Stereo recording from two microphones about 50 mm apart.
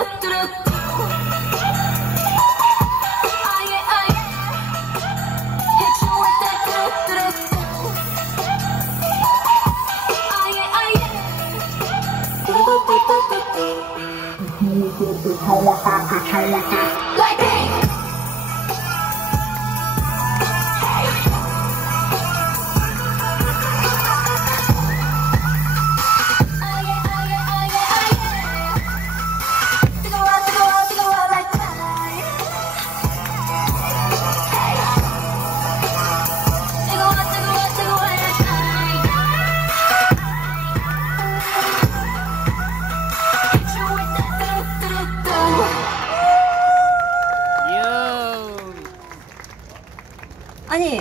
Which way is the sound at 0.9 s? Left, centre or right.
Left.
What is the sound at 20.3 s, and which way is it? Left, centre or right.
Music, left.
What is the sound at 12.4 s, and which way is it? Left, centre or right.
Music, left.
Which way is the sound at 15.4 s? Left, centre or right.
Left.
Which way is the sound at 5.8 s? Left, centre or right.
Left.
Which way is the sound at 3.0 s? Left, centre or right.
Left.